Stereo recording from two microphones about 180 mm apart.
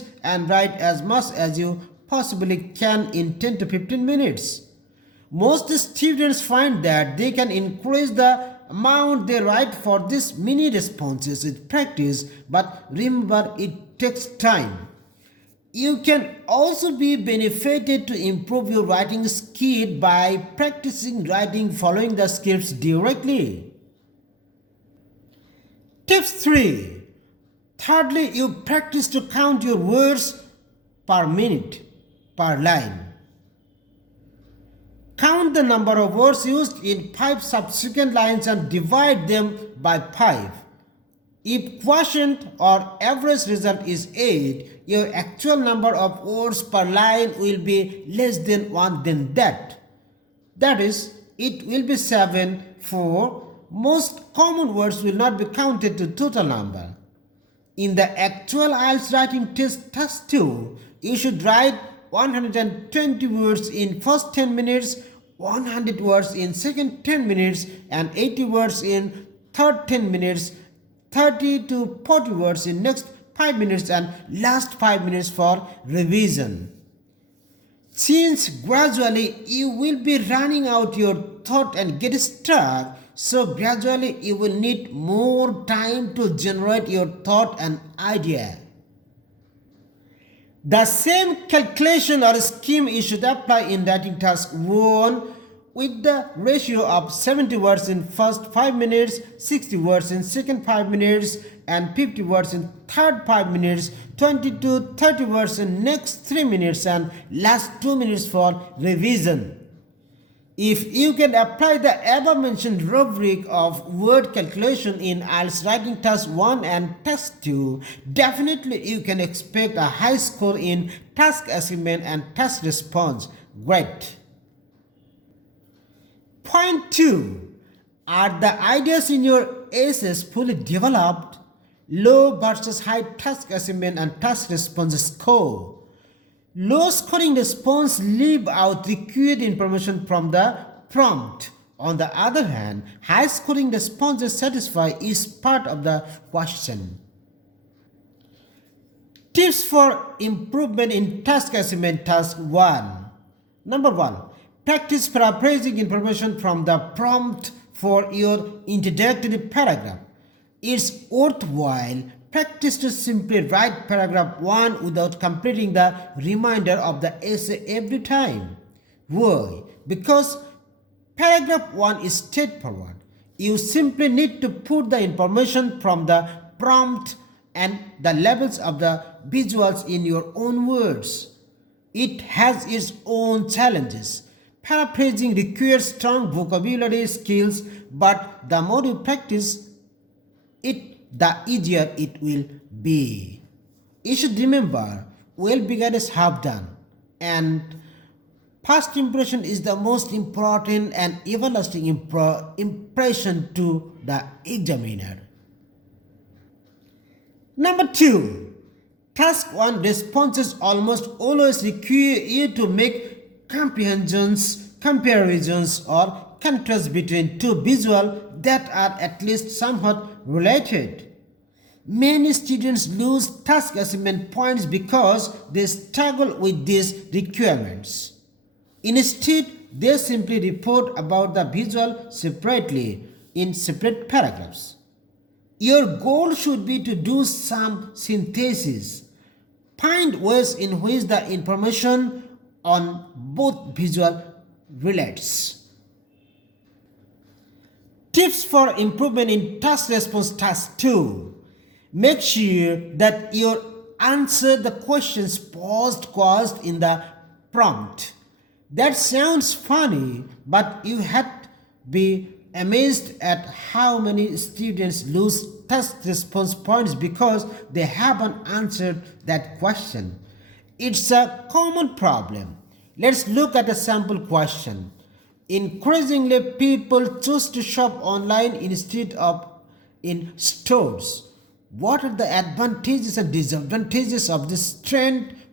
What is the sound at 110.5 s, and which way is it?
A man's voice, 40° right (ahead or behind).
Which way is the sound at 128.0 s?
40° right (ahead or behind).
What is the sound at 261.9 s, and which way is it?
A woman's voice, 45° right (ahead or behind).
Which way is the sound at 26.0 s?
40° right (ahead or behind).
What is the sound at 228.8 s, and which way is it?
A man's voice, 45° right (ahead or behind).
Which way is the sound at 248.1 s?
35° right (ahead or behind).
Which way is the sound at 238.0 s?
45° right (ahead or behind).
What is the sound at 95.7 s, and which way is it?
A man's voice, 50° right (ahead or behind).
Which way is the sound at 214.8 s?
50° right (ahead or behind).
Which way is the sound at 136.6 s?
40° right (ahead or behind).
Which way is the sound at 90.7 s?
40° right (ahead or behind).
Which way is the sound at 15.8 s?
45° right (ahead or behind).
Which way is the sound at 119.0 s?
45° right (ahead or behind).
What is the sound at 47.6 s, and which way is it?
A man's voice, 40° right (ahead or behind).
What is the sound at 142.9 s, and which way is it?
Speech, 40° right (ahead or behind).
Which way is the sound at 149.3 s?
40° right (ahead or behind).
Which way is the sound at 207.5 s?
40° right (ahead or behind).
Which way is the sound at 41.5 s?
40° right (ahead or behind).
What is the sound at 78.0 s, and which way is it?
A man's voice, 45° right (ahead or behind).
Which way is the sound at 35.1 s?
40° right (ahead or behind).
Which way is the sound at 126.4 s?
40° right (ahead or behind).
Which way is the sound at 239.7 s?
40° right (ahead or behind).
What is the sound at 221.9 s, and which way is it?
A man's voice, 40° right (ahead or behind).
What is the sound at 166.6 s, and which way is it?
Speech, 45° right (ahead or behind).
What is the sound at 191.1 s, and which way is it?
A man's voice, 45° right (ahead or behind).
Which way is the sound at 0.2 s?
45° right (ahead or behind).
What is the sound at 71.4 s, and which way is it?
A man's voice, 45° right (ahead or behind).